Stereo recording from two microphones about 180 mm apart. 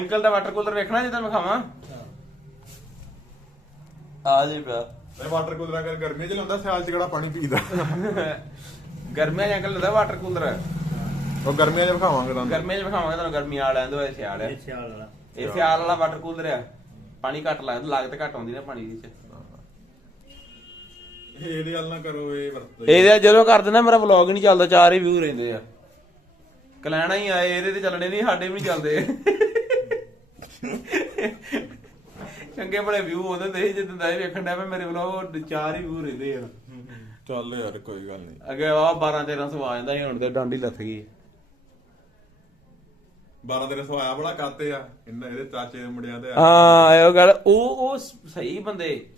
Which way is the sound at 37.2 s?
35° right (ahead or behind).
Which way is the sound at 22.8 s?
Centre (ahead or behind).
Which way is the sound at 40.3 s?
20° right (ahead or behind).